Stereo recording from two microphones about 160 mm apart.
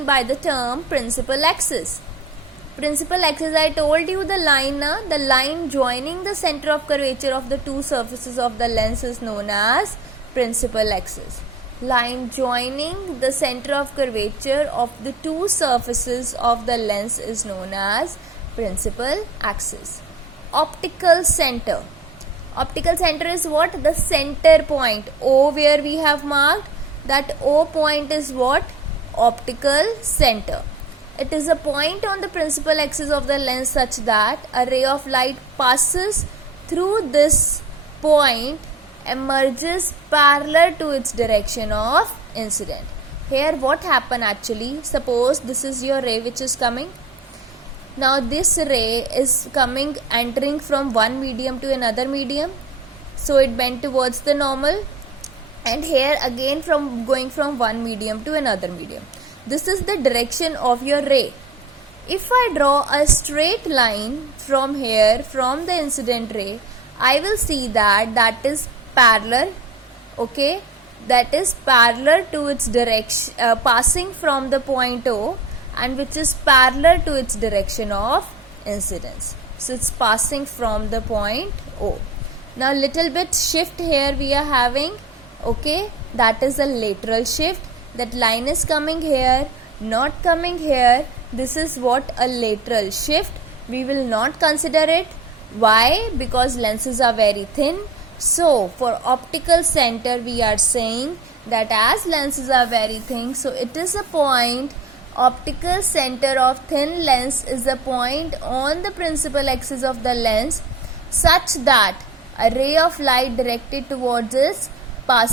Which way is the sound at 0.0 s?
15° right (ahead or behind).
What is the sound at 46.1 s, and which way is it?
A woman's voice, 20° right (ahead or behind).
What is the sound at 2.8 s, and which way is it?
A woman's voice, 15° right (ahead or behind).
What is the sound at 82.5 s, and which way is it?
A woman's voice, 20° right (ahead or behind).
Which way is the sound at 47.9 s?
20° right (ahead or behind).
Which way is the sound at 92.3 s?
25° right (ahead or behind).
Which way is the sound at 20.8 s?
20° right (ahead or behind).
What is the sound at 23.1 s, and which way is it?
A woman's voice, 15° right (ahead or behind).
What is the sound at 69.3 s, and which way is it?
A woman's voice, 20° right (ahead or behind).